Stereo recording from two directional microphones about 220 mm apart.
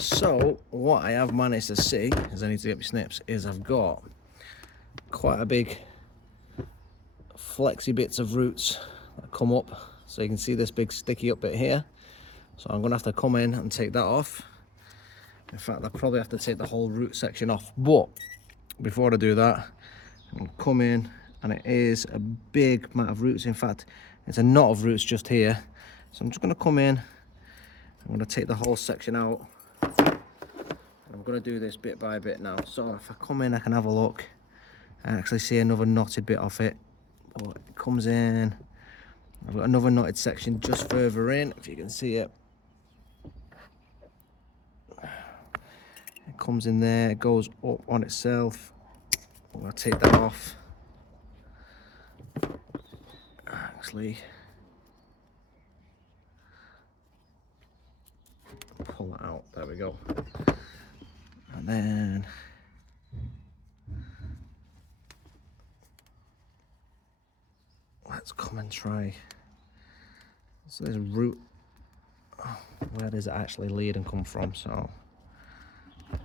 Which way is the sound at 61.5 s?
45° left (ahead or behind).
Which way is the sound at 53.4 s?
55° left (ahead or behind).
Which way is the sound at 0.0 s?
50° left (ahead or behind).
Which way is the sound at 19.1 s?
45° left (ahead or behind).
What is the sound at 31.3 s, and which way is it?
Speech, 60° left (ahead or behind).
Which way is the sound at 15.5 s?
60° left (ahead or behind).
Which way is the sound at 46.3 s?
45° left (ahead or behind).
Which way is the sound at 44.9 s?
35° left (ahead or behind).